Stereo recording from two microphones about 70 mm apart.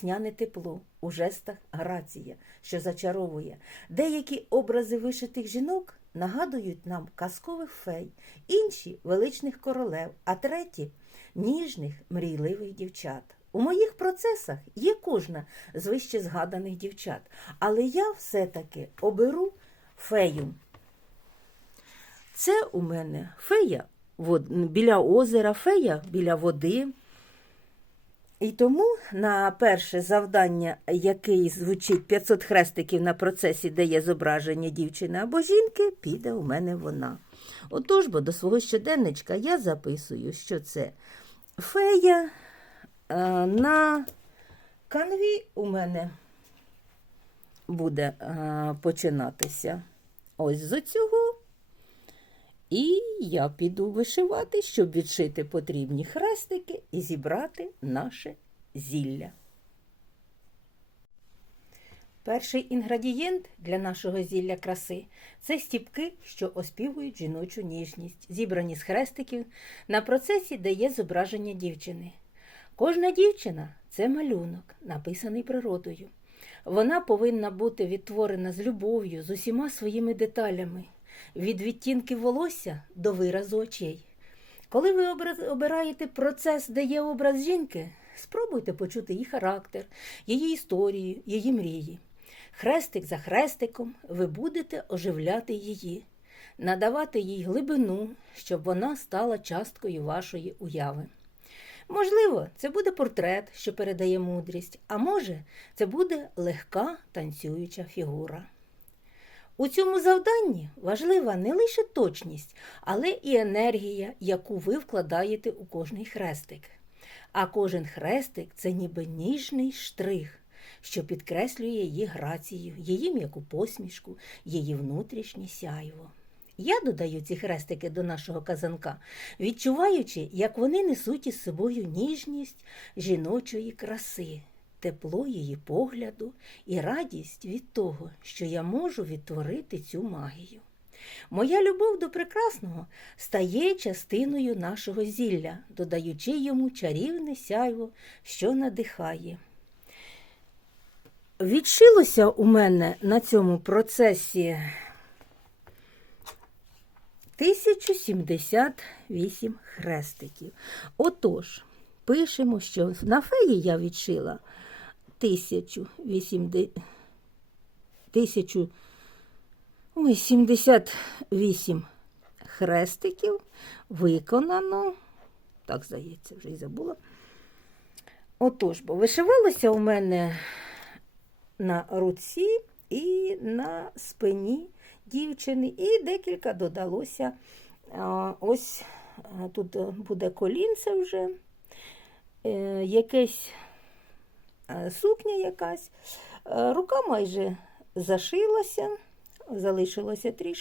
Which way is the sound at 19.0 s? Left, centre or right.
Right.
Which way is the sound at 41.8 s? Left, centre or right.
Right.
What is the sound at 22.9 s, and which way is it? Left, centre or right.
Speech, right.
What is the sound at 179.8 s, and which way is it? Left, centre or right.
Speech, centre.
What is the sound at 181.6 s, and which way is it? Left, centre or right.
Speech, right.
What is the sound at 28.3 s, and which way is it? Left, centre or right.
Speech, right.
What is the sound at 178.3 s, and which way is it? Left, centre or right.
Speech, centre.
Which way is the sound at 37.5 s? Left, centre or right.
Right.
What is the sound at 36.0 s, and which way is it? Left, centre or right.
Speech, right.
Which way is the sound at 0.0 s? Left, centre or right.
Right.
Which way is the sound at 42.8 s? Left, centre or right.
Centre.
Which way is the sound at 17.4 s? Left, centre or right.
Right.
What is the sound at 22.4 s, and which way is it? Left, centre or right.
A woman's voice, centre.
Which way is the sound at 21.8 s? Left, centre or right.
Left.